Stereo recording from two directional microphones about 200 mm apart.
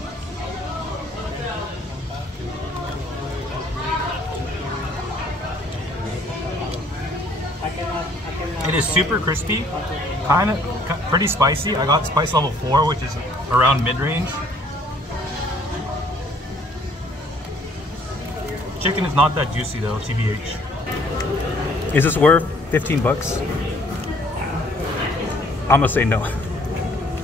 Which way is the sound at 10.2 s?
15° right (ahead or behind).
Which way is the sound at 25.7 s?
10° left (ahead or behind).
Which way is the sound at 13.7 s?
10° right (ahead or behind).